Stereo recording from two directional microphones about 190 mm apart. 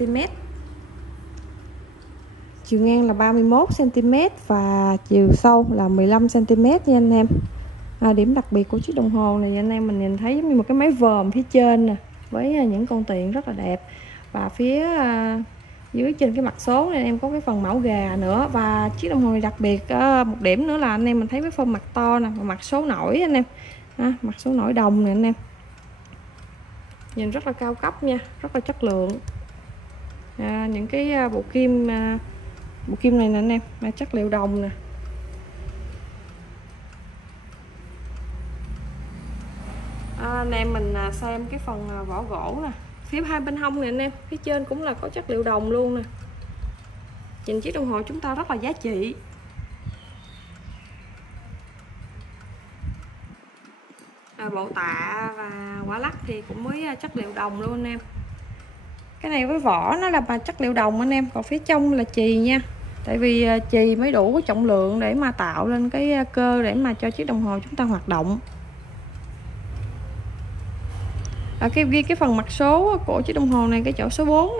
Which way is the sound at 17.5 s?
50° left (ahead or behind).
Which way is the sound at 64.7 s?
20° right (ahead or behind).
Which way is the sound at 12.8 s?
30° left (ahead or behind).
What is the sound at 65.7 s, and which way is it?
A woman's voice, 5° left (ahead or behind).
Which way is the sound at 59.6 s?
20° right (ahead or behind).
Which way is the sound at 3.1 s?
50° left (ahead or behind).